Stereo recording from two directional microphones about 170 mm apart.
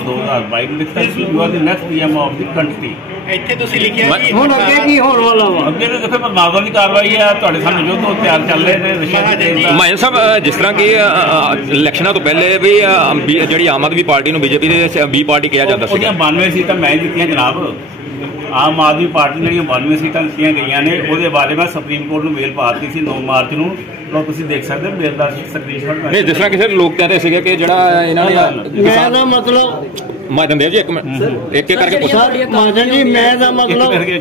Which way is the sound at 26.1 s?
30° right (ahead or behind).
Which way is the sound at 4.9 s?
30° left (ahead or behind).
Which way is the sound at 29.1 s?
50° left (ahead or behind).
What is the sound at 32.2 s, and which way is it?
A man's voice, 45° left (ahead or behind).